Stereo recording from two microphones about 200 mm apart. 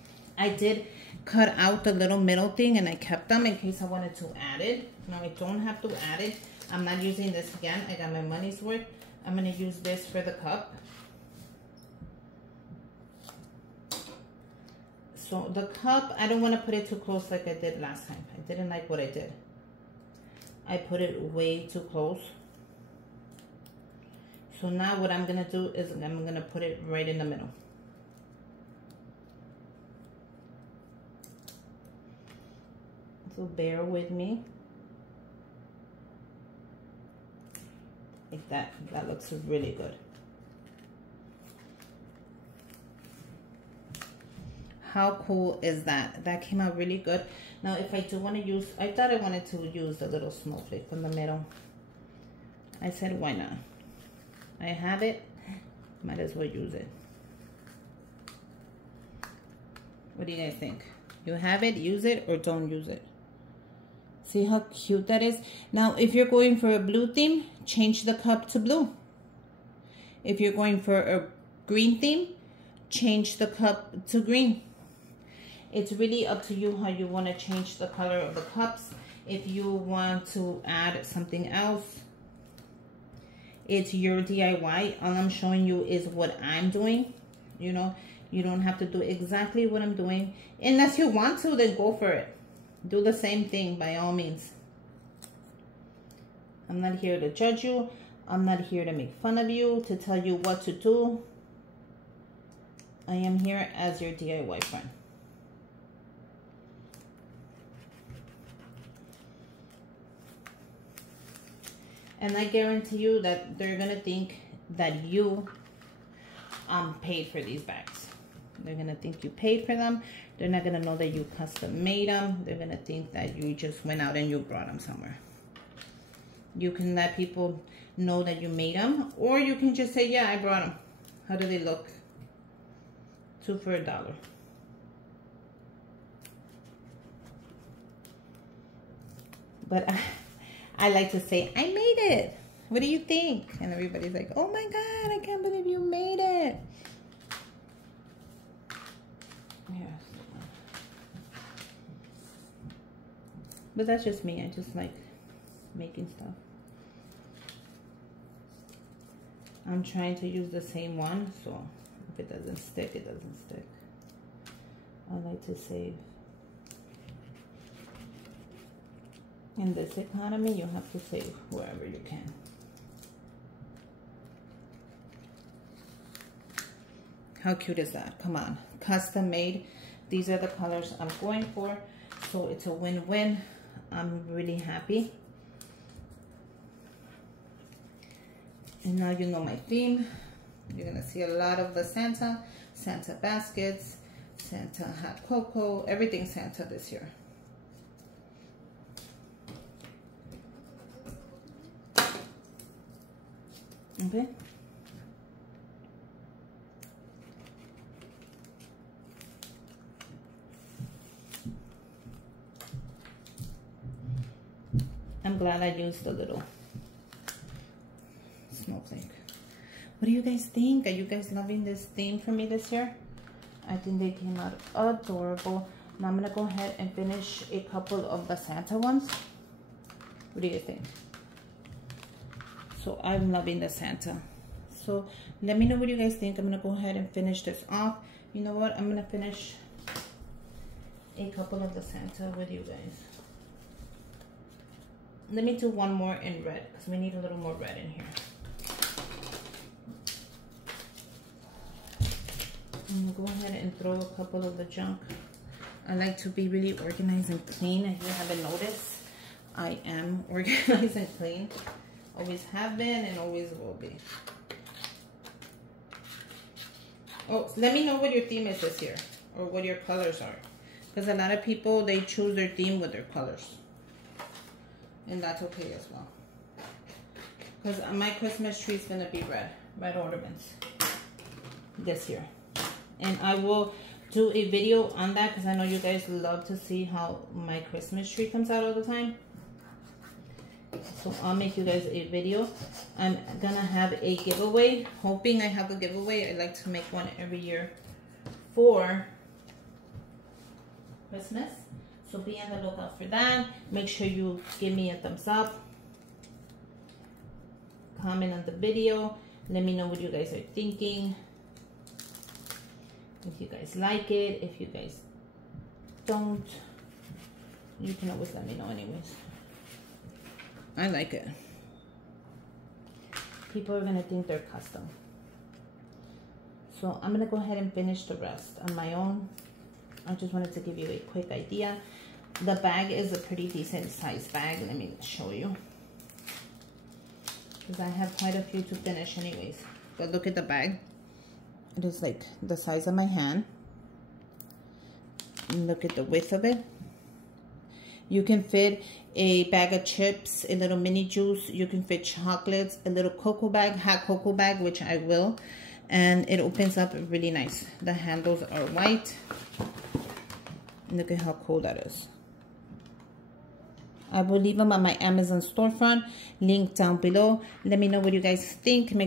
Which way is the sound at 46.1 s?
40° left (ahead or behind).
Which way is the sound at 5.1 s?
35° left (ahead or behind).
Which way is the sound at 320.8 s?
50° left (ahead or behind).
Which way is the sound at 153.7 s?
45° left (ahead or behind).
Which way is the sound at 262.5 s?
45° left (ahead or behind).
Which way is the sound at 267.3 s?
50° left (ahead or behind).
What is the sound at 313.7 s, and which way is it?
A woman's voice, 35° left (ahead or behind).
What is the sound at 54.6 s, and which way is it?
Speech, 45° left (ahead or behind).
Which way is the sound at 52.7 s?
45° left (ahead or behind).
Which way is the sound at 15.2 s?
40° left (ahead or behind).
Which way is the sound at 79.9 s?
40° left (ahead or behind).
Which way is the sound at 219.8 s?
35° left (ahead or behind).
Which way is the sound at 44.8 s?
50° left (ahead or behind).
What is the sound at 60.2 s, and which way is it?
Speech, 45° left (ahead or behind).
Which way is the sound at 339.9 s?
50° left (ahead or behind).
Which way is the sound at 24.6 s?
40° left (ahead or behind).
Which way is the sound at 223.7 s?
20° left (ahead or behind).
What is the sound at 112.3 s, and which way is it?
Speech, 40° left (ahead or behind).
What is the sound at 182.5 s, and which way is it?
A woman's voice, 50° left (ahead or behind).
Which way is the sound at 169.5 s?
30° left (ahead or behind).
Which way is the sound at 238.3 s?
55° left (ahead or behind).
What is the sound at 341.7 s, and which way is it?
A woman's voice, 20° left (ahead or behind).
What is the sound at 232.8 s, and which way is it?
A woman's voice, 35° left (ahead or behind).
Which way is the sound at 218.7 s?
50° left (ahead or behind).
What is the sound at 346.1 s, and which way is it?
A woman's voice, 35° left (ahead or behind).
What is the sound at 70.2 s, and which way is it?
A woman's voice, 30° left (ahead or behind).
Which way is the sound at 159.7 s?
45° left (ahead or behind).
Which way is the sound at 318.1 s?
25° left (ahead or behind).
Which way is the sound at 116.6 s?
35° left (ahead or behind).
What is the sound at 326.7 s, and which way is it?
A woman's voice, 25° left (ahead or behind).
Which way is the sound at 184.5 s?
45° left (ahead or behind).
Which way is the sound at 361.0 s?
40° left (ahead or behind).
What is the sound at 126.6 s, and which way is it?
Speech, 55° left (ahead or behind).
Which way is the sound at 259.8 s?
35° left (ahead or behind).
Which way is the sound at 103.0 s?
35° left (ahead or behind).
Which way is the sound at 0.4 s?
45° left (ahead or behind).